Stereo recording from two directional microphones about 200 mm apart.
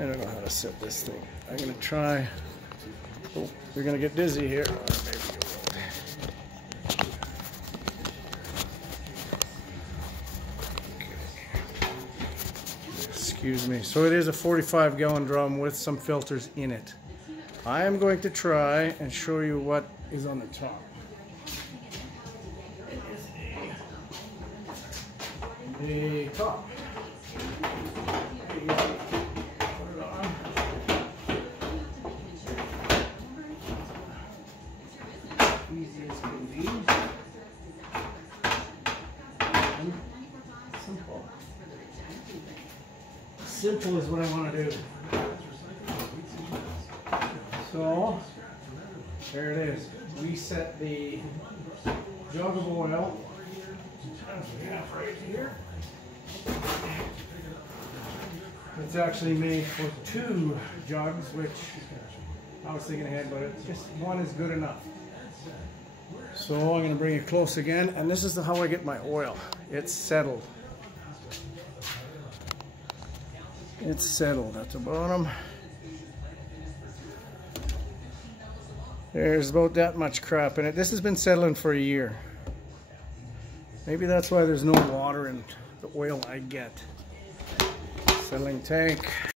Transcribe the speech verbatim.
I don't know how to set this thing. I'm going to try. Oh, you're going to get dizzy here. Excuse me. So it is a forty-five gallon drum with some filters in it. I am going to try and show you what is on the top. It is a top. There you go. Put it on. Easy as can be. And simple. Simple is what I want to do. So, there it is. We set the jug of oil. We have right here. It's actually made for two jugs, which I was thinking ahead, but it, just one is good enough. So I'm going to bring it close again, and this is the, how I get my oil. It's settled. It's settled at the bottom. There's about that much crap in it. This has been settling for a year. Maybe that's why there's no water in the oil I get. Settling tank.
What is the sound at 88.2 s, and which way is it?
Speech, 15° right (ahead or behind).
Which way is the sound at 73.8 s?
20° left (ahead or behind).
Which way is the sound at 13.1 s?
Centre (ahead or behind).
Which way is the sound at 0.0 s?
20° right (ahead or behind).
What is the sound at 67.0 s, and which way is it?
Speech, 50° left (ahead or behind).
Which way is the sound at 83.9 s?
10° left (ahead or behind).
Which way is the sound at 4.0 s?
Centre (ahead or behind).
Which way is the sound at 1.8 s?
10° right (ahead or behind).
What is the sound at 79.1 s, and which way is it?
Speech, 5° left (ahead or behind).